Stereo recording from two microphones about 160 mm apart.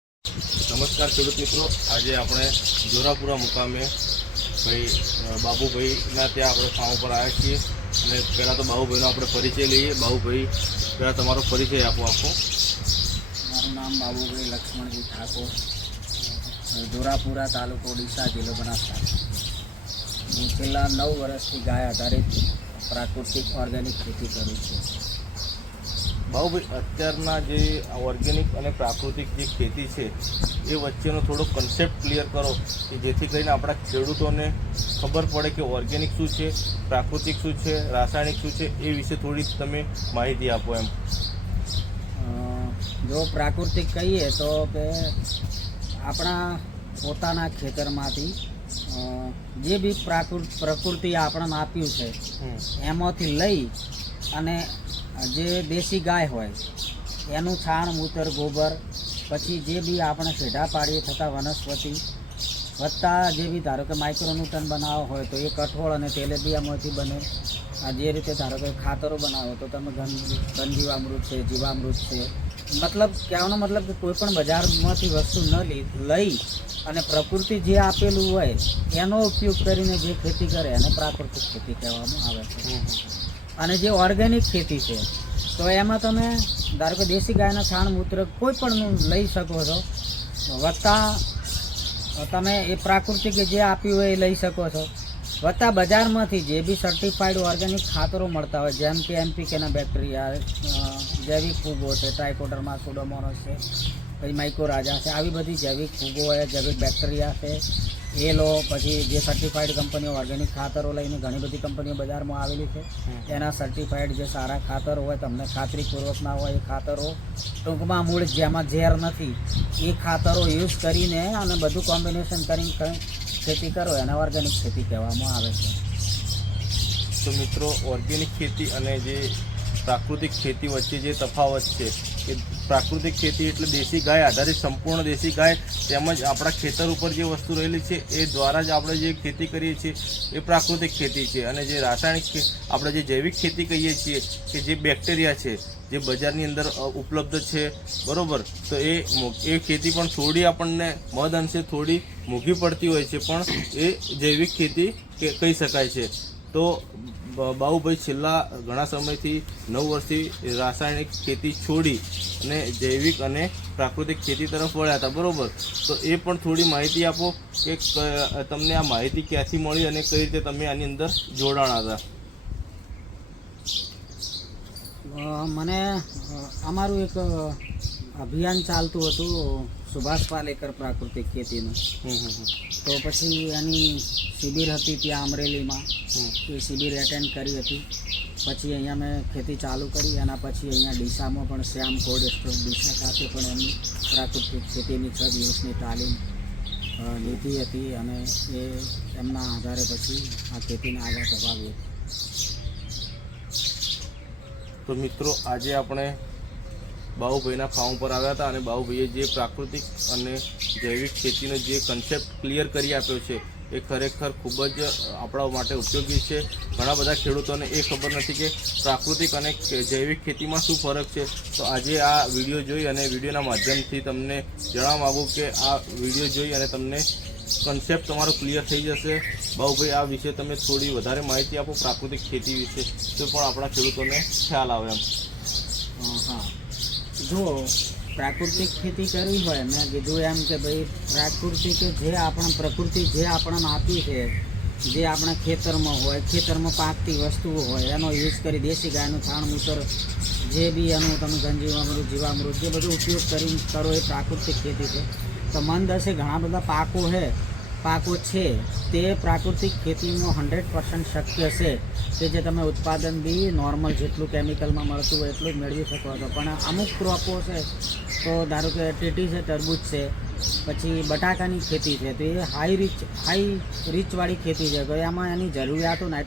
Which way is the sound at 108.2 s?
10° left (ahead or behind).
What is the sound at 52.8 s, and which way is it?
Speech, 5° left (ahead or behind).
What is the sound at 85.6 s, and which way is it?
Speech, 10° left (ahead or behind).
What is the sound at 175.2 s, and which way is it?
Speech, 5° left (ahead or behind).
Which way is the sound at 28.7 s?
15° right (ahead or behind).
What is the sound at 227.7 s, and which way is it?
Speech, 20° right (ahead or behind).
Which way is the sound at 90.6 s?
10° left (ahead or behind).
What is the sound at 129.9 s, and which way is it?
Speech, 10° right (ahead or behind).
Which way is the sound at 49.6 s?
10° left (ahead or behind).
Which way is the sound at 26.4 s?
20° right (ahead or behind).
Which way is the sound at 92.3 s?
10° left (ahead or behind).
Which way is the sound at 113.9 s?
10° left (ahead or behind).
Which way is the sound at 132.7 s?
15° right (ahead or behind).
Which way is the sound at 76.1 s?
5° left (ahead or behind).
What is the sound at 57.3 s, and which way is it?
Speech, 10° left (ahead or behind).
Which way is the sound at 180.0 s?
10° left (ahead or behind).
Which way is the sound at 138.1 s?
15° right (ahead or behind).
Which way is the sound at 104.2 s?
10° left (ahead or behind).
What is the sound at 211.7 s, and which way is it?
Speech, 10° right (ahead or behind).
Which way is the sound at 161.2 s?
15° right (ahead or behind).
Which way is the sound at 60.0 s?
10° left (ahead or behind).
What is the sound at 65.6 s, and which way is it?
Speech, 5° left (ahead or behind).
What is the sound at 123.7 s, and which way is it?
Speech, 15° left (ahead or behind).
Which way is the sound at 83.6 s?
10° left (ahead or behind).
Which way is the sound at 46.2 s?
10° left (ahead or behind).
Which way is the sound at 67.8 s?
10° left (ahead or behind).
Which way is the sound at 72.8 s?
10° left (ahead or behind).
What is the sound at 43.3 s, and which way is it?
Speech, 5° left (ahead or behind).